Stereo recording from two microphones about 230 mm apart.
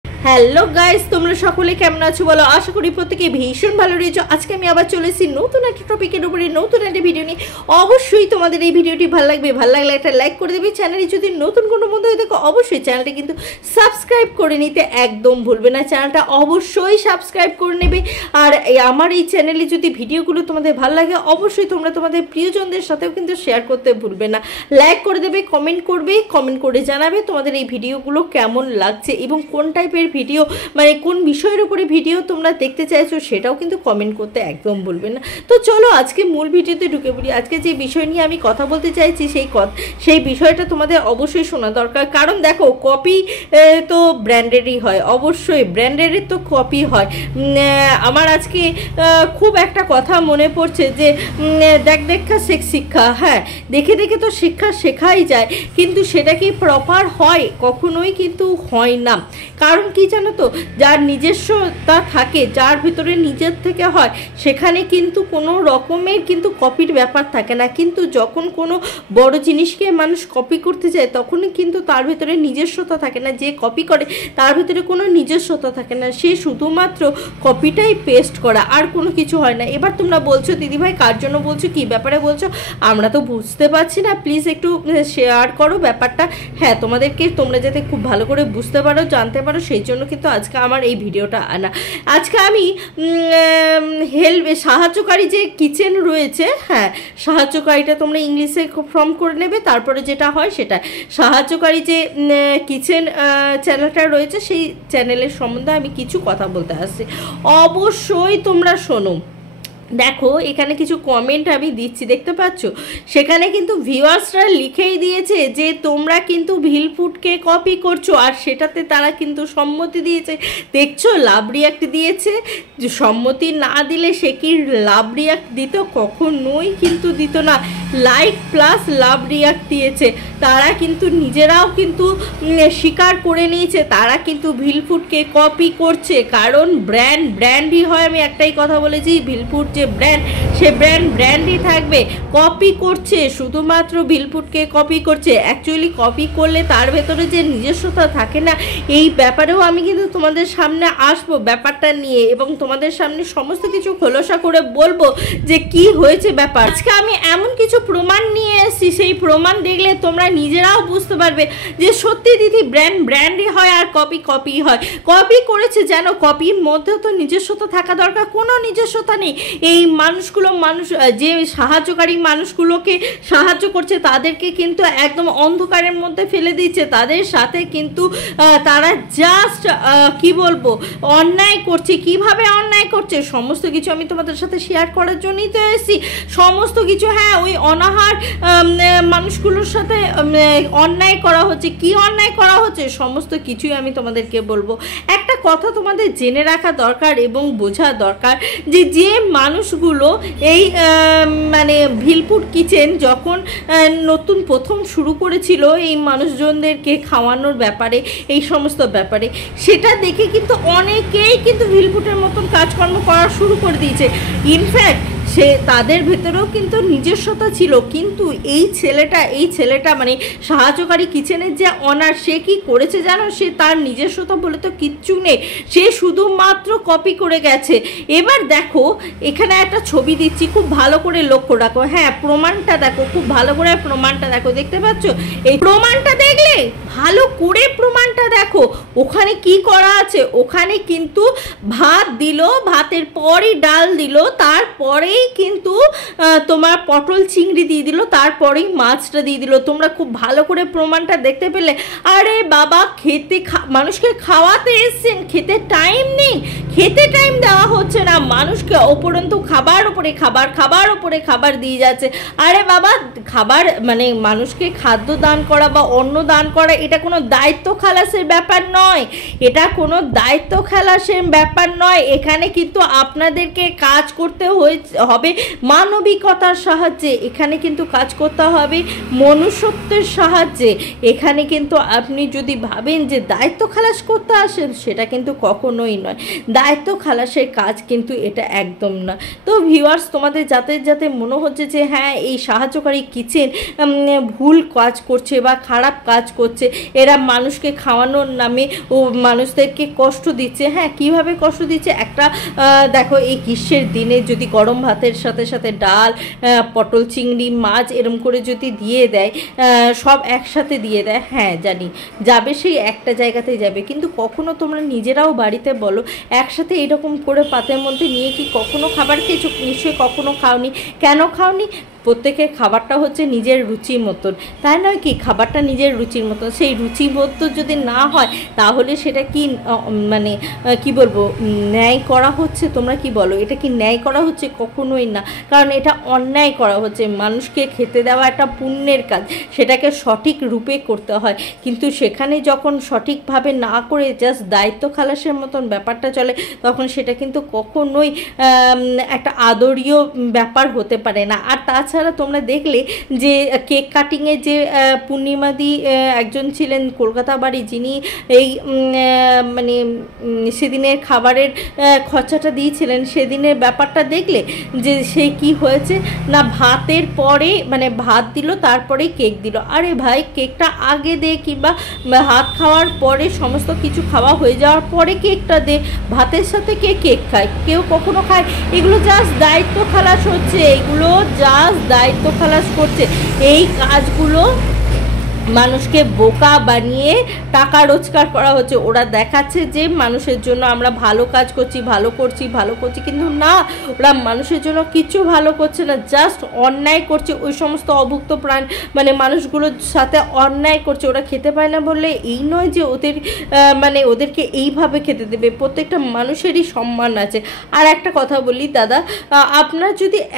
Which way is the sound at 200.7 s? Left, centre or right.
Centre.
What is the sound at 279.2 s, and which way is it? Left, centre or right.
A woman's voice, right.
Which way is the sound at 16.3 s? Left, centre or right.
Right.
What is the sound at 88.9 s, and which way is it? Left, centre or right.
A woman's voice, centre.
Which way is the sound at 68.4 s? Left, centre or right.
Centre.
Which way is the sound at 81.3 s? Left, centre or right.
Right.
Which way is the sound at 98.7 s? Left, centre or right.
Right.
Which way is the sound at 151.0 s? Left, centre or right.
Right.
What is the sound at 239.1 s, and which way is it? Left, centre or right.
A woman's voice, centre.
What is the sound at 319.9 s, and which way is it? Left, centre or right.
Speech, right.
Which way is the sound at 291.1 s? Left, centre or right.
Right.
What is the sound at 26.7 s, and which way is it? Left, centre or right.
A woman's voice, centre.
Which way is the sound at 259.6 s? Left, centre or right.
Centre.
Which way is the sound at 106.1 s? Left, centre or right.
Right.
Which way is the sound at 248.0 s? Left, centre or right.
Right.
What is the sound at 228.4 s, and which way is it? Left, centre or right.
Speech, right.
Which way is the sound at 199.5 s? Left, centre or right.
Right.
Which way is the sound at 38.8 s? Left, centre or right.
Centre.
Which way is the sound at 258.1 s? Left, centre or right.
Right.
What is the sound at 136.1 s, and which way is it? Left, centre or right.
A woman's voice, centre.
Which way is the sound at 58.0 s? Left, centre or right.
Centre.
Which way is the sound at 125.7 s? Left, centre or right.
Right.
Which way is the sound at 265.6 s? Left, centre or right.
Right.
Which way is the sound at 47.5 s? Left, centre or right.
Centre.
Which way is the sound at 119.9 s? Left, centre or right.
Centre.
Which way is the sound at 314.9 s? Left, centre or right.
Centre.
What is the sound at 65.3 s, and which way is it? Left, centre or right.
Speech, right.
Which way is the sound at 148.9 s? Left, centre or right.
Centre.